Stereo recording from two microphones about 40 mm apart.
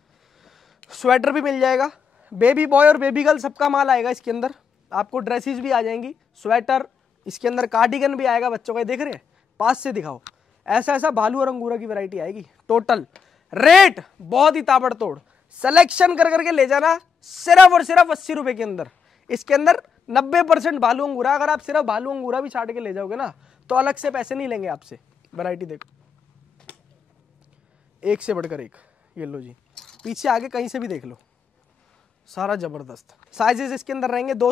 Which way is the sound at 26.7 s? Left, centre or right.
Left.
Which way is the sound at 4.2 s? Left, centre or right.
Centre.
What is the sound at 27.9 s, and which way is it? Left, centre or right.
Speech, right.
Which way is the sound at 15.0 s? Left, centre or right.
Right.